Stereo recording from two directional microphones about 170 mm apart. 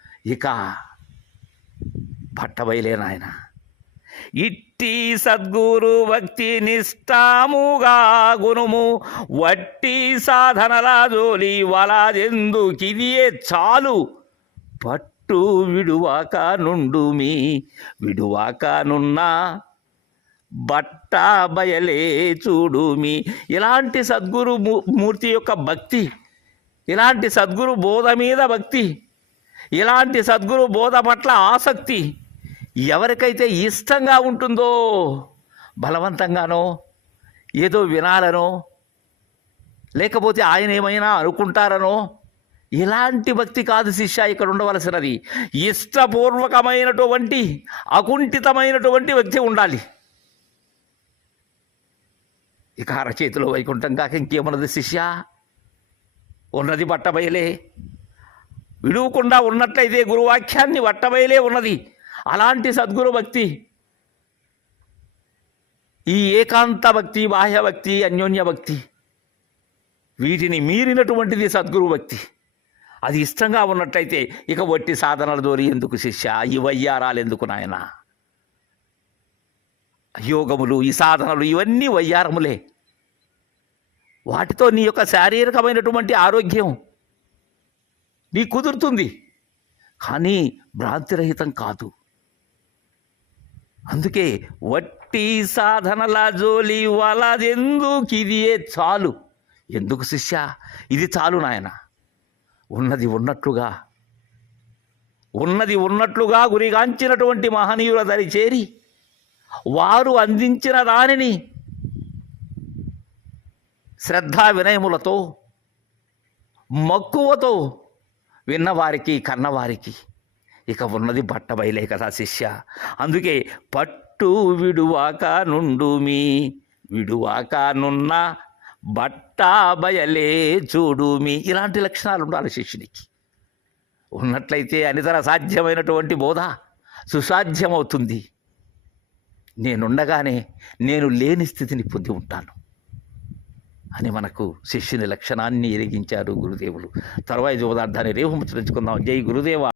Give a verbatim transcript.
ఇక పట్టబయలే నాయన. ఇట్టి సద్గురు భక్తి నిష్ఠాముగా గుణము వట్టి సాధనల జోలి వలదెందుకిదియే చాలు పట్టు విడువాక నుండు మీ విడువాక నున్నా బట్ట బయలే చూడు మీ. ఇలాంటి సద్గురు మూర్తి యొక్క భక్తి, ఇలాంటి సద్గురు బోధ మీద భక్తి, ఇలాంటి సద్గురు బోధ పట్ల ఆసక్తి ఎవరికైతే ఇష్టంగా ఉంటుందో బలవంతంగానో ఏదో వినాలనో లేకపోతే ఆయన ఏమైనా అనుకుంటారనో ఇలాంటి భక్తి కాదు శిష్య ఇక్కడ ఉండవలసినది. ఇష్టపూర్వకమైనటువంటి అకుంఠితమైనటువంటి భక్తి ఉండాలి. ఇక అరచేతిలో వైకుంఠం కాక ఇంకేమన్నది శిష్య? ఉన్నది బట్టబయలే. విడువకుండా ఉన్నట్లయితే గురువాక్యాన్ని బట్టబయలే ఉన్నది. అలాంటి సద్గురు భక్తి, ఈ ఏకాంత భక్తి, బాహ్య భక్తి, అన్యోన్య భక్తి, వీటిని మీరినటువంటిది సద్గురు భక్తి. అది ఇష్టంగా ఉన్నట్లయితే ఇక వట్టి సాధనల దోరి ఎందుకు శిష్య? ఈ వయ్యారాలు ఎందుకు నాయన? యోగములు, ఈ సాధనలు ఇవన్నీ వయ్యారములే. వాటితో నీ యొక్క శారీరకమైనటువంటి ఆరోగ్యం నీ కుదురుతుంది, కానీ భ్రాంతిరహితం కాదు. అందుకే వట్టి సాధనల జోలి వలదెందుకు ఇదియే చాలు. ఎందుకు శిష్య? ఇది చాలు నాయన. ఉన్నది ఉన్నట్లుగా ఉన్నది ఉన్నట్లుగా గురిగాంచినటువంటి మహనీయుల దరి చేరి వారు అందించిన దానిని శ్రద్ధా వినయములతో మక్కువతో విన్నవారికి కన్నవారికి ఇక ఉన్నది బట్టబయలే కదా శిష్య. అందుకే పట్టు విడువాక నుండు మీ విడువాక నున్న బట్ట బయలే చూడు మీ. ఇలాంటి లక్షణాలు ఉండాలి శిష్యునికి. ఉన్నట్లయితే అనితర సాధ్యమైనటువంటి బోధ సుసాధ్యమవుతుంది. నేనుండగానే నేను లేని స్థితిని పొంది ఉంటాను అని మనకు శిష్యుని లక్షణాన్ని ఎరిగించారు గురుదేవులు. తర్వాత పదార్థాన్ని రేపు ముచ్చరించుకుందాం. జై గురుదేవ.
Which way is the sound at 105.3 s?
40° left (ahead or behind).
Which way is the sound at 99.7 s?
35° left (ahead or behind).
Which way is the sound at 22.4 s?
45° left (ahead or behind).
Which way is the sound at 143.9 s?
40° left (ahead or behind).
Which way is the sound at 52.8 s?
20° left (ahead or behind).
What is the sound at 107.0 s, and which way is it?
A man's voice, 40° left (ahead or behind).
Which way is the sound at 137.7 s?
50° left (ahead or behind).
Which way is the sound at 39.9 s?
45° left (ahead or behind).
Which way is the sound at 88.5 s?
40° left (ahead or behind).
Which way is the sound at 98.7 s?
20° left (ahead or behind).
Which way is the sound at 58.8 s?
50° left (ahead or behind).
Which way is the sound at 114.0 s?
40° left (ahead or behind).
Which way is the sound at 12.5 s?
30° left (ahead or behind).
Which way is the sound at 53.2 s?
35° left (ahead or behind).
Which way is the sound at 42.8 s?
35° left (ahead or behind).